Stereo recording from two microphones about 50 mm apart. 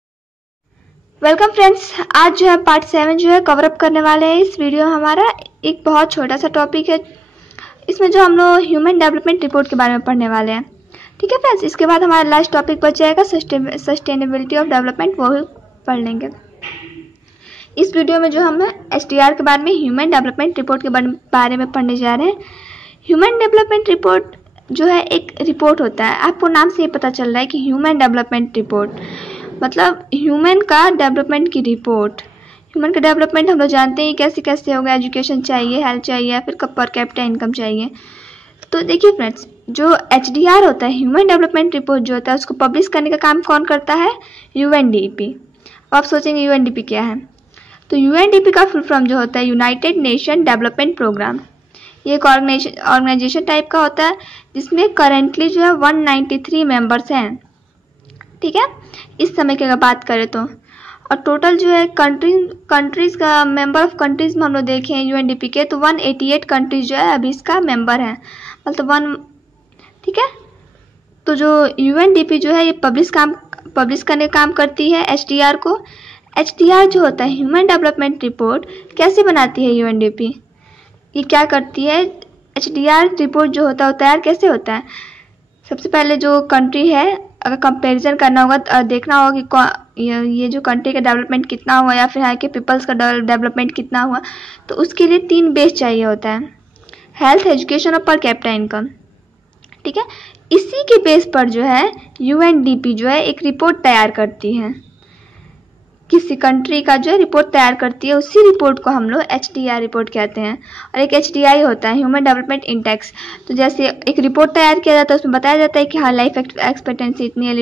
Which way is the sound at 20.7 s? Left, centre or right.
Left.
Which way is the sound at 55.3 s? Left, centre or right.
Left.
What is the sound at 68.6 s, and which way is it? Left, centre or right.
A woman's voice, left.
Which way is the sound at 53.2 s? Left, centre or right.
Left.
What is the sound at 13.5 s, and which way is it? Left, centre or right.
Speech, left.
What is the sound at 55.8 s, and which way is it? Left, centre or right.
A woman's voice, left.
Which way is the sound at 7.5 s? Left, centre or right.
Left.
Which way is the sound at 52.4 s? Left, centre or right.
Left.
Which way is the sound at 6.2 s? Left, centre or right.
Left.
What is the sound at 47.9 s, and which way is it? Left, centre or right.
A woman's voice, left.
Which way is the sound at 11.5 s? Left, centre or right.
Left.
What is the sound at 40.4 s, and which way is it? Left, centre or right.
A woman's voice, centre.